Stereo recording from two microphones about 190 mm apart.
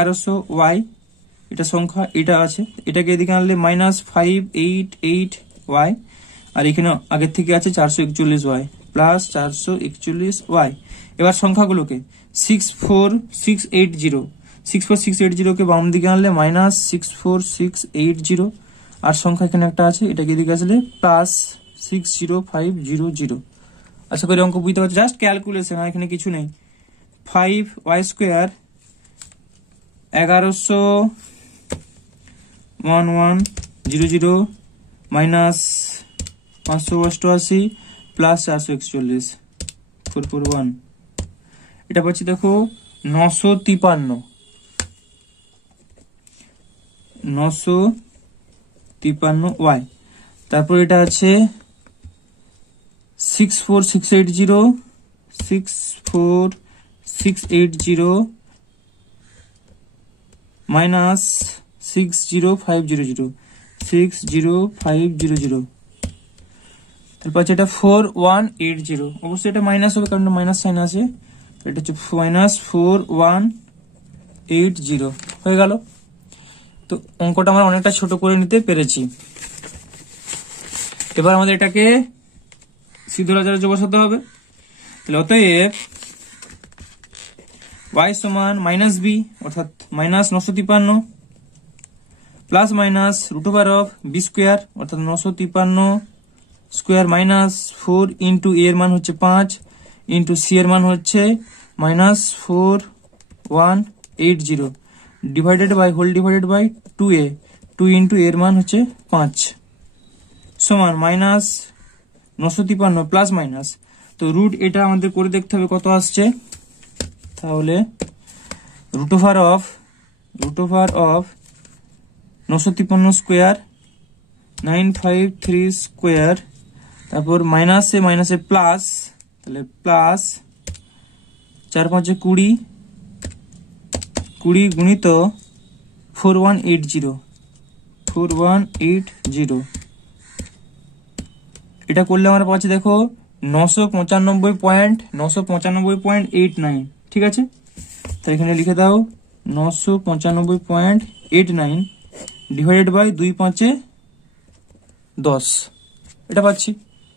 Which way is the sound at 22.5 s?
25° left (ahead or behind).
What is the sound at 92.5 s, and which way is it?
Speech, 30° left (ahead or behind).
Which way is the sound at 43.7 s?
25° left (ahead or behind).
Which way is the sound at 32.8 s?
35° left (ahead or behind).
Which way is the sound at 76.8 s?
25° left (ahead or behind).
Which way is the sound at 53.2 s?
30° left (ahead or behind).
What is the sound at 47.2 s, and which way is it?
Speech, 35° left (ahead or behind).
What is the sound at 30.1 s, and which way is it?
Speech, 35° left (ahead or behind).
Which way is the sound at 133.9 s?
35° left (ahead or behind).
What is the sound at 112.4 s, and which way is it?
Speech, 30° left (ahead or behind).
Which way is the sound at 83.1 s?
45° left (ahead or behind).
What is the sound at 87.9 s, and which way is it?
Speech, 35° left (ahead or behind).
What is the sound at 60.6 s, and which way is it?
Speech, 30° left (ahead or behind).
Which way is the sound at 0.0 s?
35° left (ahead or behind).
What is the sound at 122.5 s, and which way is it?
Speech, 30° left (ahead or behind).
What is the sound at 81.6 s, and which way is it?
Speech, 45° left (ahead or behind).